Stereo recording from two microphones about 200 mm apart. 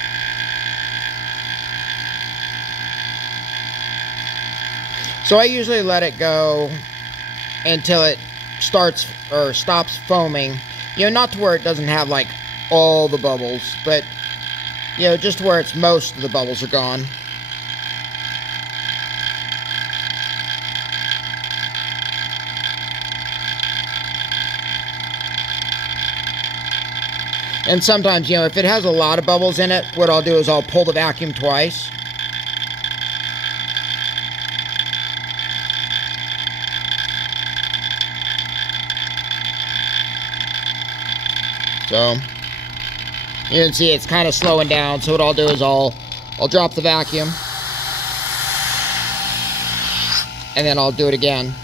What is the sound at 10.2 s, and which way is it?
Speech, 15° left (ahead or behind).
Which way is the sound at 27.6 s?
20° left (ahead or behind).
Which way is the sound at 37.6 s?
65° left (ahead or behind).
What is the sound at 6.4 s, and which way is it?
Speech, 10° right (ahead or behind).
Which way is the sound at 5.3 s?
15° left (ahead or behind).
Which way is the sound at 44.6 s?
Centre (ahead or behind).